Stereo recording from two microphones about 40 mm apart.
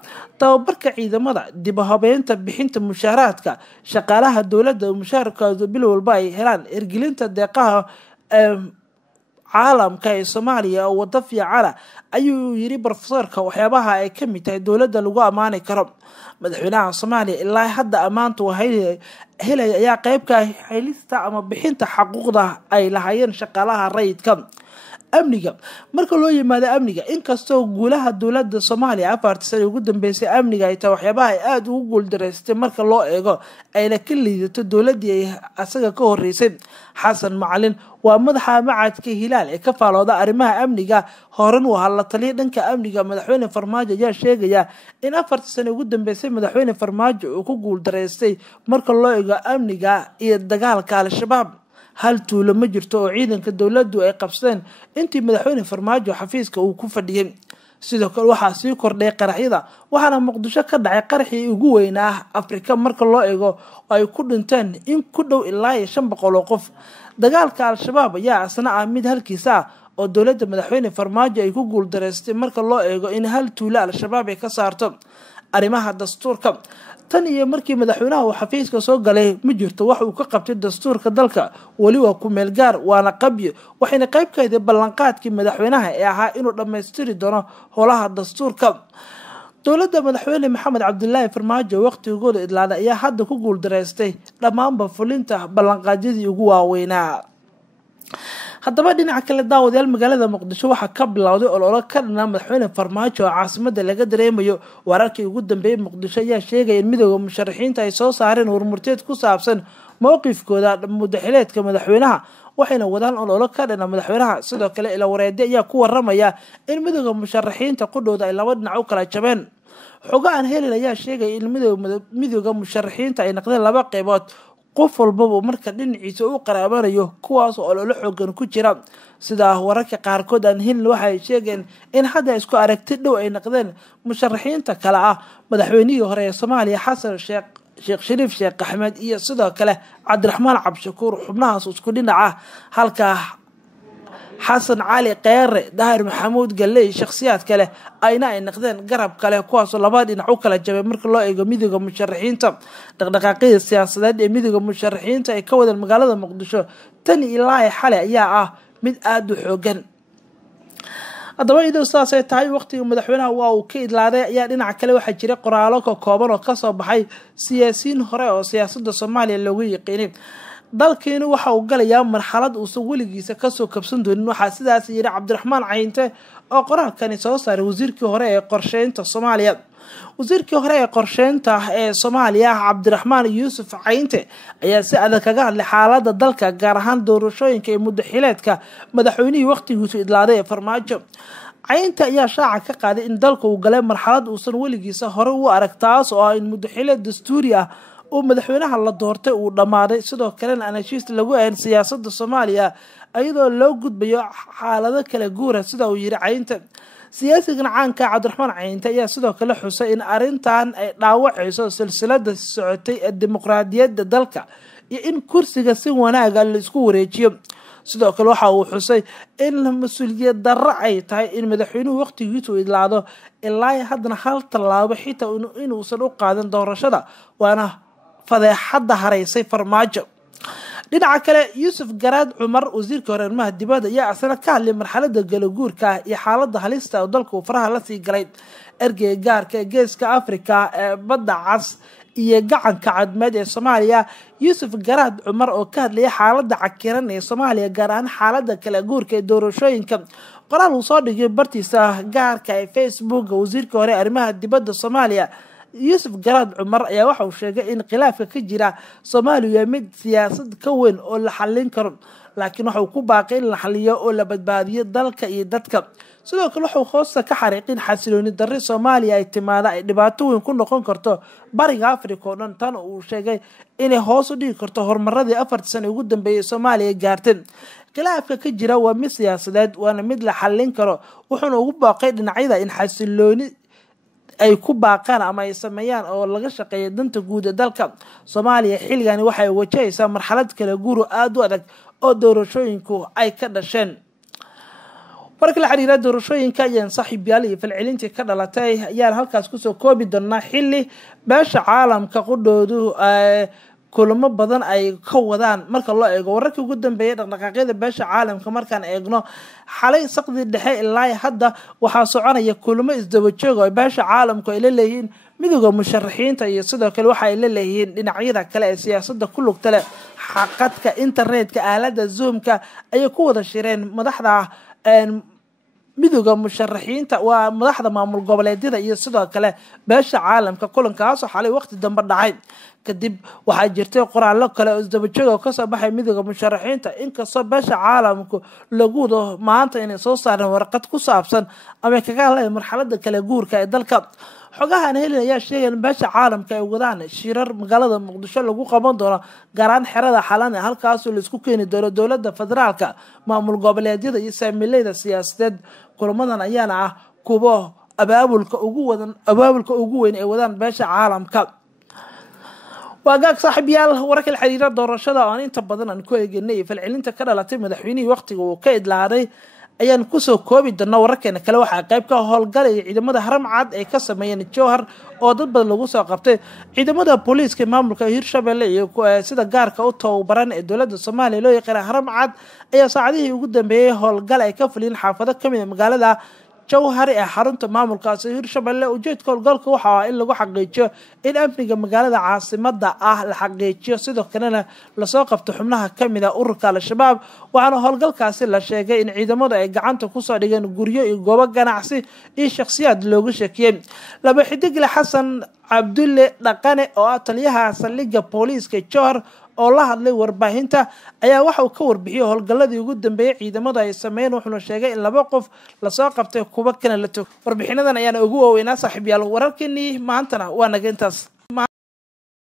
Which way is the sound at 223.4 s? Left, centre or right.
Centre.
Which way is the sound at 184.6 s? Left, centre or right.
Left.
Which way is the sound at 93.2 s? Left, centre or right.
Left.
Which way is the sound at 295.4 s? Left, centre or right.
Left.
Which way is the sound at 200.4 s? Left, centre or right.
Centre.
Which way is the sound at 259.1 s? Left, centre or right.
Left.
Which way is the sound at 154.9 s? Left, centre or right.
Left.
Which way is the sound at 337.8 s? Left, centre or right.
Left.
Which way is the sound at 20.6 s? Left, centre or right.
Right.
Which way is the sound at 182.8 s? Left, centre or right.
Left.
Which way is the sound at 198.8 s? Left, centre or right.
Left.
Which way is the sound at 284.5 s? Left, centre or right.
Left.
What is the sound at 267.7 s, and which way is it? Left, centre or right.
Speech, left.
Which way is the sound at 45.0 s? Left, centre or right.
Left.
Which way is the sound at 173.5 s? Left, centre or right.
Left.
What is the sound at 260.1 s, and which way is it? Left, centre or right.
Speech, left.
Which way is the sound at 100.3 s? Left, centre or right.
Left.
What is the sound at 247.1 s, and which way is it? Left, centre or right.
Speech, left.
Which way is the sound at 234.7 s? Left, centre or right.
Left.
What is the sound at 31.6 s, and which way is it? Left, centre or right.
Speech, left.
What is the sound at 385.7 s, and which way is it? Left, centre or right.
Speech, centre.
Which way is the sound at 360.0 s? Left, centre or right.
Left.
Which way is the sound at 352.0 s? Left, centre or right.
Left.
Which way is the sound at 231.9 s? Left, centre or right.
Centre.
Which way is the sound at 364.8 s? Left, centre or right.
Left.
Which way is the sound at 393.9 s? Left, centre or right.
Left.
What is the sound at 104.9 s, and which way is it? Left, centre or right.
A man's voice, centre.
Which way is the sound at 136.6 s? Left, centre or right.
Left.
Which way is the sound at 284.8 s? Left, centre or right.
Centre.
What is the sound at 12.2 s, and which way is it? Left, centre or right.
Speech, left.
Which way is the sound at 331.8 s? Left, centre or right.
Left.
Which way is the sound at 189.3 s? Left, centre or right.
Left.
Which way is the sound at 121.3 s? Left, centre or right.
Left.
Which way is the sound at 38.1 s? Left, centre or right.
Left.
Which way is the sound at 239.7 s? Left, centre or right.
Left.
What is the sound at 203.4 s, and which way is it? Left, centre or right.
A woman's voice, left.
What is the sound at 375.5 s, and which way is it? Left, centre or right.
Speech, left.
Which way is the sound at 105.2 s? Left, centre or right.
Left.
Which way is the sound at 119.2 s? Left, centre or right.
Left.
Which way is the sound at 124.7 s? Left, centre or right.
Left.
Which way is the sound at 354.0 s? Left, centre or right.
Left.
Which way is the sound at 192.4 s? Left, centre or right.
Centre.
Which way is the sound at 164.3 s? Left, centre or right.
Left.